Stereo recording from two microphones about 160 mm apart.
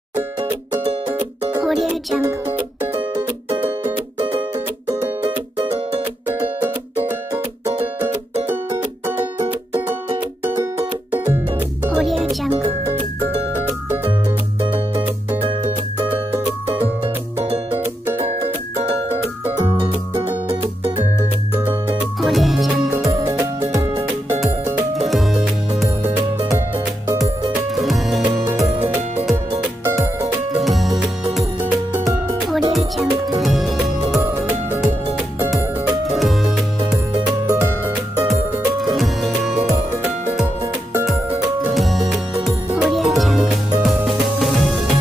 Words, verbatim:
AudioJungle. AudioJungle.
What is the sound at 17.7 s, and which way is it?
Music, 15° right (ahead or behind).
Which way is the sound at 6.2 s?
15° right (ahead or behind).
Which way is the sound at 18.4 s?
35° right (ahead or behind).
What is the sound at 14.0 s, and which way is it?
Music, 30° right (ahead or behind).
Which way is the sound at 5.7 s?
35° right (ahead or behind).